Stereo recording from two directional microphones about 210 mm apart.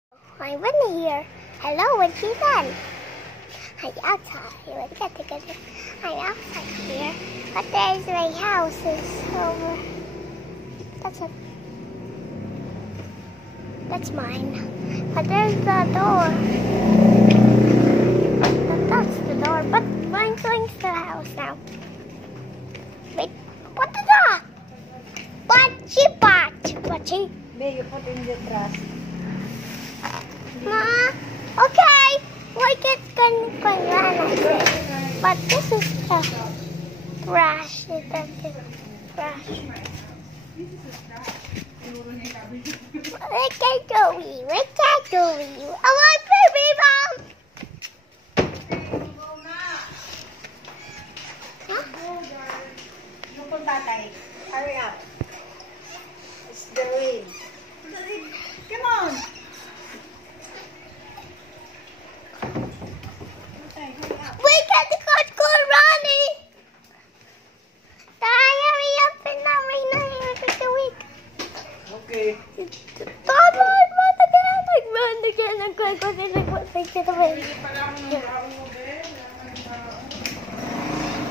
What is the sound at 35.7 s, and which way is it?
Speech, 25° left (ahead or behind).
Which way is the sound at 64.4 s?
15° left (ahead or behind).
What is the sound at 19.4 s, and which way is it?
Speech, 10° left (ahead or behind).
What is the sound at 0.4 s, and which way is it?
A child's voice, 10° left (ahead or behind).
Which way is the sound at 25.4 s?
10° left (ahead or behind).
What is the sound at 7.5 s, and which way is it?
Speech, centre (ahead or behind).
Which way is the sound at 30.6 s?
Centre (ahead or behind).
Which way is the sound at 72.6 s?
10° left (ahead or behind).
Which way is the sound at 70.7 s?
20° left (ahead or behind).